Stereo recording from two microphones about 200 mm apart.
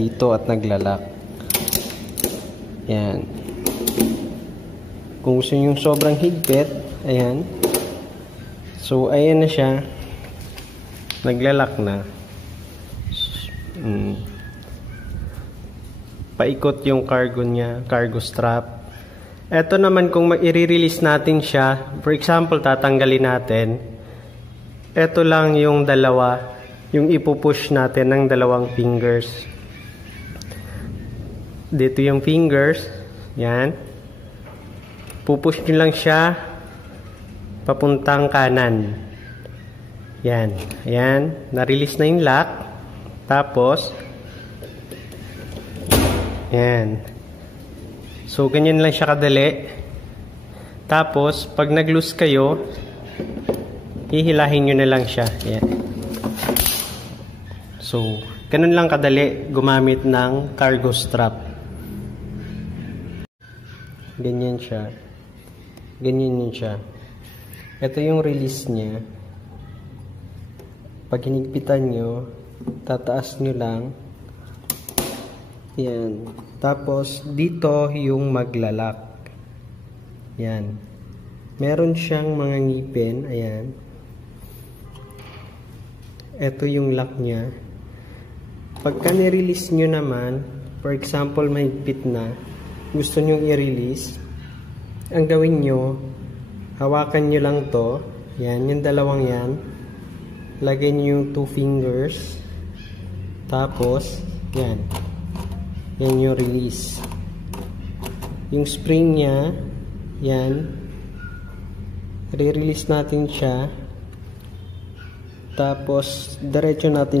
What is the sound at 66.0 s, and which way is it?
A man's voice, 5° left (ahead or behind).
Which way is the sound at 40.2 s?
5° left (ahead or behind).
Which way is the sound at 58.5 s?
Centre (ahead or behind).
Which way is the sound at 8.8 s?
5° left (ahead or behind).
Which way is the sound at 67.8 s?
5° left (ahead or behind).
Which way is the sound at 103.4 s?
20° left (ahead or behind).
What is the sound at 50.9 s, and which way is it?
A man's voice, centre (ahead or behind).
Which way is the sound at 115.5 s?
20° left (ahead or behind).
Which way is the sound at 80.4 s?
5° left (ahead or behind).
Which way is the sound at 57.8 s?
Centre (ahead or behind).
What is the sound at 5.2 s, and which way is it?
A man's voice, centre (ahead or behind).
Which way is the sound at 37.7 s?
10° left (ahead or behind).